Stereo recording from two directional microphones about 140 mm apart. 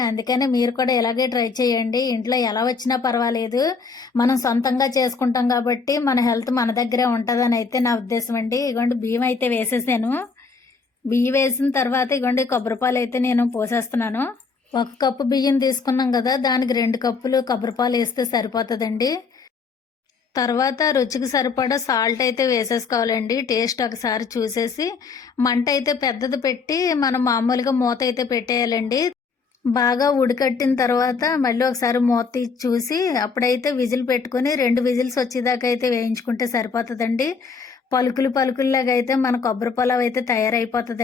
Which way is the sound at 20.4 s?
25° left (ahead or behind).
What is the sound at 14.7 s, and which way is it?
A woman's voice, 30° left (ahead or behind).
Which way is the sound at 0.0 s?
30° left (ahead or behind).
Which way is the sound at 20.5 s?
25° left (ahead or behind).